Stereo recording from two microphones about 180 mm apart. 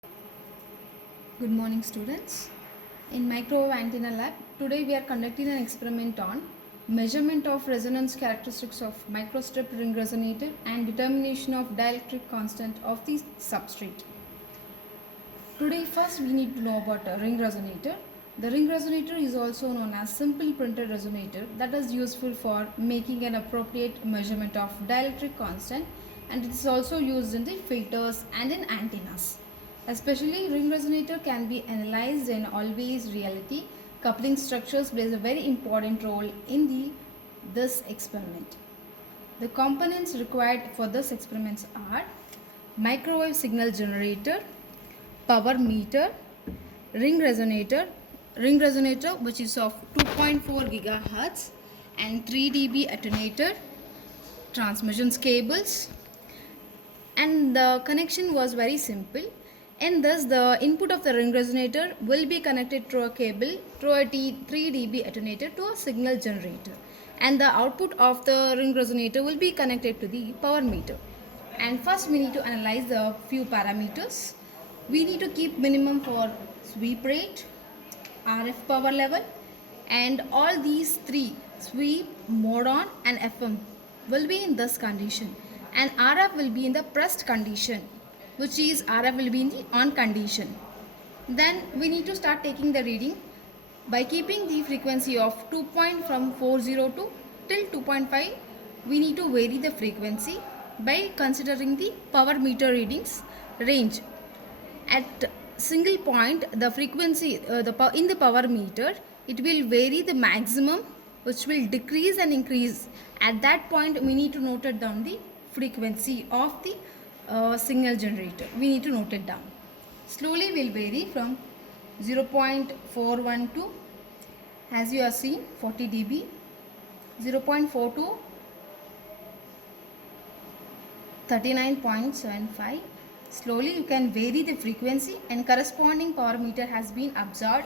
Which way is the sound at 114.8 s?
70° right (ahead or behind).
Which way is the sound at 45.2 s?
55° right (ahead or behind).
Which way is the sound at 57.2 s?
65° right (ahead or behind).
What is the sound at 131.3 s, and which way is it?
A woman's voice, 70° right (ahead or behind).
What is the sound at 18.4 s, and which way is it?
A woman's voice, 65° right (ahead or behind).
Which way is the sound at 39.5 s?
65° right (ahead or behind).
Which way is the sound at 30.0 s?
70° right (ahead or behind).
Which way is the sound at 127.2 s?
70° right (ahead or behind).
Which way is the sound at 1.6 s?
75° right (ahead or behind).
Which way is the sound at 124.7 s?
70° right (ahead or behind).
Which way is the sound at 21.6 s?
70° right (ahead or behind).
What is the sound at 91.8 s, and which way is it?
A woman's voice, 65° right (ahead or behind).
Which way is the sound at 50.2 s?
55° right (ahead or behind).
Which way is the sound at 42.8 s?
65° right (ahead or behind).